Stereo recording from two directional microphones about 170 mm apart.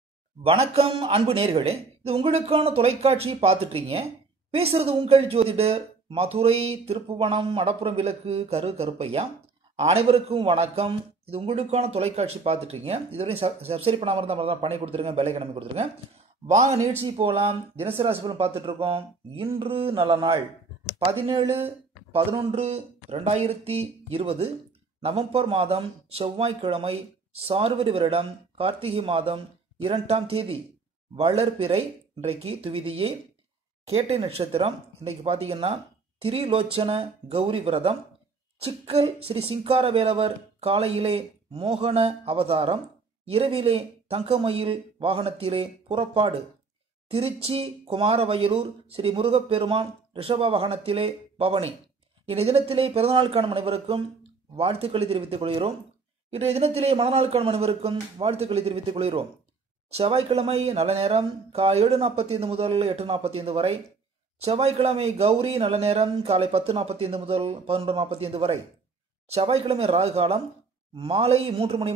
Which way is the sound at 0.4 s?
35° right (ahead or behind).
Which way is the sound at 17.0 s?
35° right (ahead or behind).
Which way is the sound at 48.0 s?
35° right (ahead or behind).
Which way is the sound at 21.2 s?
35° right (ahead or behind).